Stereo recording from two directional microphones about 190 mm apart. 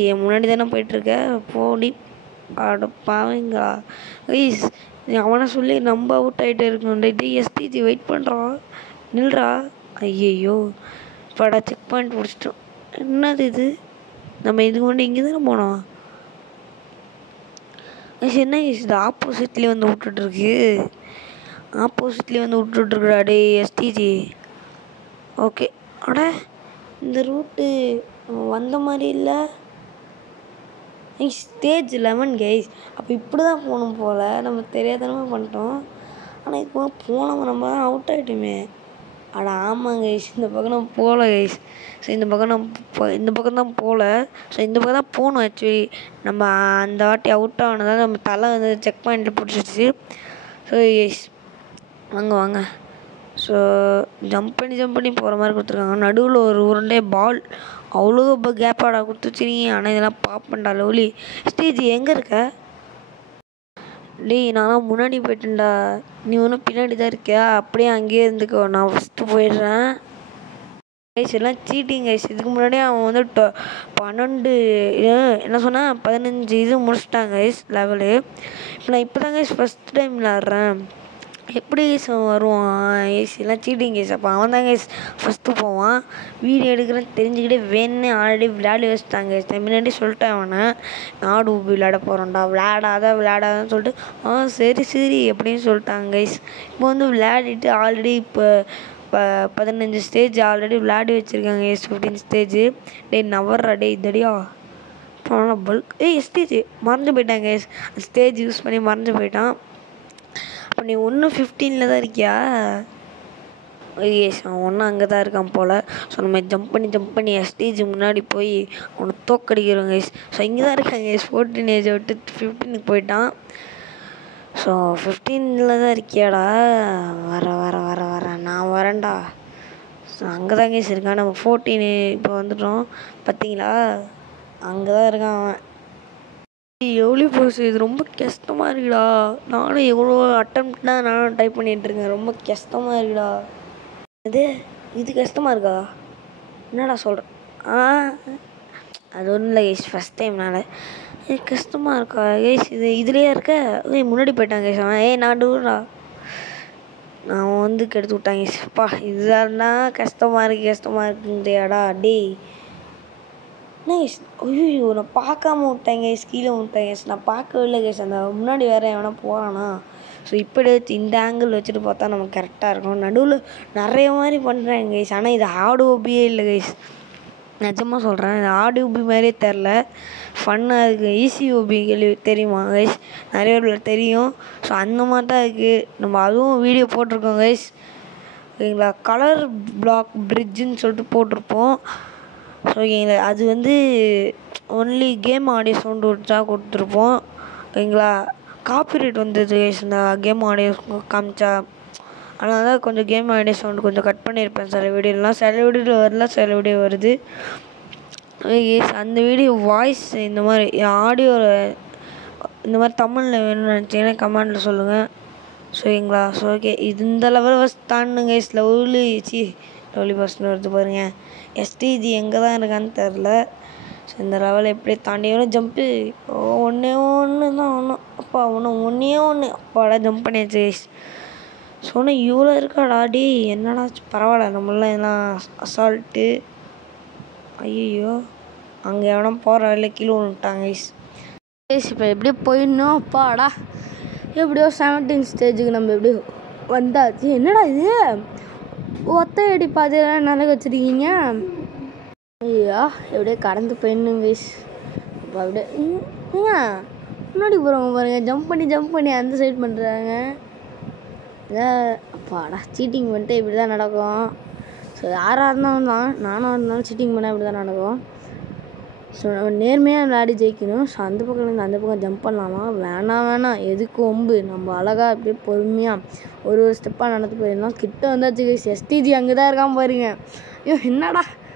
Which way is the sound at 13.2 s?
50° right (ahead or behind).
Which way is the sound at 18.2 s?
50° right (ahead or behind).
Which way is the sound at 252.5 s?
25° right (ahead or behind).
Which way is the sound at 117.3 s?
55° right (ahead or behind).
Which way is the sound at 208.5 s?
55° right (ahead or behind).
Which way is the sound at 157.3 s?
50° right (ahead or behind).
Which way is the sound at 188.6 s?
50° right (ahead or behind).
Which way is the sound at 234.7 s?
40° right (ahead or behind).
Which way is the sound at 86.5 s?
50° right (ahead or behind).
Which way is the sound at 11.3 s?
50° right (ahead or behind).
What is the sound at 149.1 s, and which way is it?
Speech, 50° right (ahead or behind).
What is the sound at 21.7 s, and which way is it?
A man's voice, 55° right (ahead or behind).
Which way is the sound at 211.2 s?
50° right (ahead or behind).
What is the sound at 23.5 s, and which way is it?
Speech, 55° right (ahead or behind).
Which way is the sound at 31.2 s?
35° right (ahead or behind).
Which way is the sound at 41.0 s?
50° right (ahead or behind).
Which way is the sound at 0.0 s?
50° right (ahead or behind).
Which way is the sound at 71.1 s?
45° right (ahead or behind).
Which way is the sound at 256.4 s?
20° right (ahead or behind).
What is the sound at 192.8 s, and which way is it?
Speech, 55° right (ahead or behind).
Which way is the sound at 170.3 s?
45° right (ahead or behind).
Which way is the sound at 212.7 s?
50° right (ahead or behind).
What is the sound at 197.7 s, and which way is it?
Speech, 55° right (ahead or behind).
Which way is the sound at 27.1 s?
40° right (ahead or behind).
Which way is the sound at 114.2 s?
55° right (ahead or behind).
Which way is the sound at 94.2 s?
45° right (ahead or behind).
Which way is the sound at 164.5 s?
30° right (ahead or behind).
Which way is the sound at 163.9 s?
30° right (ahead or behind).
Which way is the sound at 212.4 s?
55° right (ahead or behind).